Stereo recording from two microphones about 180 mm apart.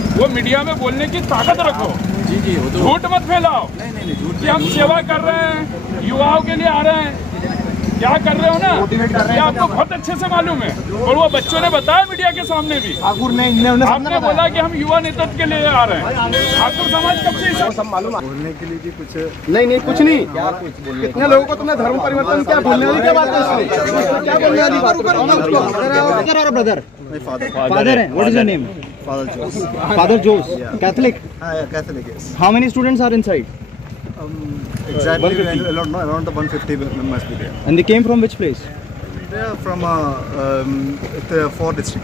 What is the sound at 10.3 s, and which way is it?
Speech, 5° left (ahead or behind).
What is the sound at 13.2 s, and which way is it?
Speech, 20° left (ahead or behind).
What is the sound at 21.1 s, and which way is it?
A man's voice, 20° left (ahead or behind).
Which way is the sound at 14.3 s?
5° left (ahead or behind).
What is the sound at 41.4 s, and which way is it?
Speech, centre (ahead or behind).